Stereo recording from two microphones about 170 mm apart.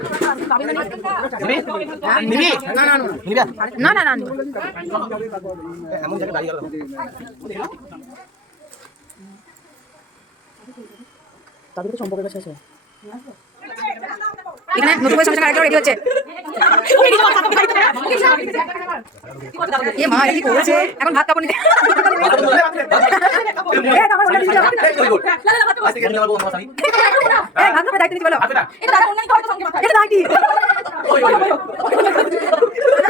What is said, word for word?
না না না এমন জায়গায় দাঁড়িয়ে গেল তাদের সম্পর্কের কাছে আছে এখানে নতুন করে সংসার আরেকটা রেডি হচ্ছে এ মা কি করেছে এখন ভাত কাপড় নিতে এ আমার ওটা দিতে আজকে কেন যাব আমার সাথে এ ভাত কাপড় দাইতে দিতে বলো এটা দাদা অনলাইন করতে সঙ্গে মাথা এটা দাইতি ওই ওই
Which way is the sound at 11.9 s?
35° left (ahead or behind).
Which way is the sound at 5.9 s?
45° right (ahead or behind).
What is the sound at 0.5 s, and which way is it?
Speech, 70° left (ahead or behind).